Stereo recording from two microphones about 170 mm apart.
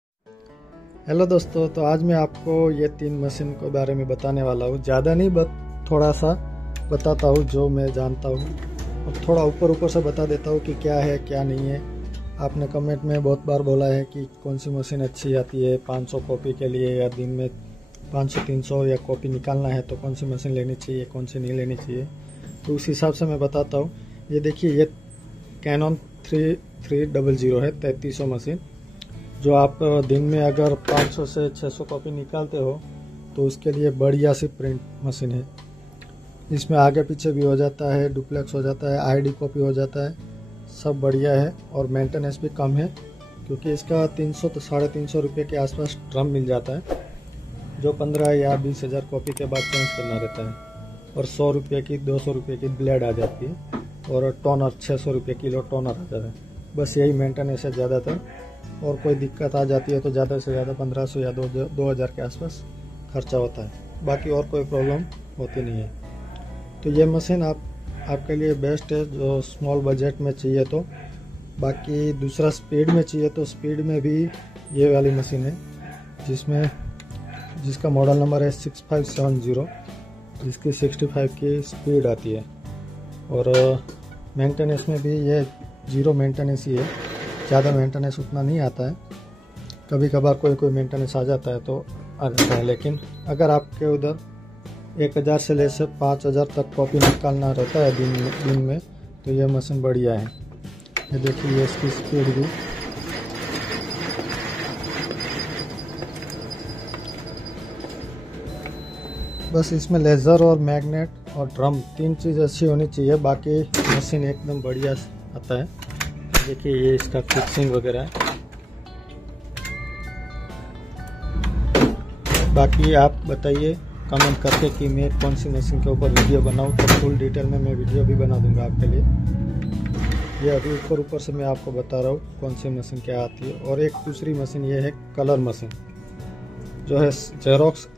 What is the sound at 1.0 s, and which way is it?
Speech, centre (ahead or behind).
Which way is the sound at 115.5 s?
Centre (ahead or behind).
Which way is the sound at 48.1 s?
Centre (ahead or behind).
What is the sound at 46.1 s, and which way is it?
Speech, centre (ahead or behind).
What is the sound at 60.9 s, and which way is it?
Speech, centre (ahead or behind).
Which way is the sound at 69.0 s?
5° left (ahead or behind).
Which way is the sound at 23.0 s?
5° left (ahead or behind).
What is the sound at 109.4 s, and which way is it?
Speech, centre (ahead or behind).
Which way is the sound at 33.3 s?
Centre (ahead or behind).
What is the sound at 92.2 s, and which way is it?
Speech, centre (ahead or behind).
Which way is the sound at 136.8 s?
Centre (ahead or behind).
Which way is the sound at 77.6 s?
5° left (ahead or behind).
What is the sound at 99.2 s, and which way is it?
Speech, 5° left (ahead or behind).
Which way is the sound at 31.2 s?
25° left (ahead or behind).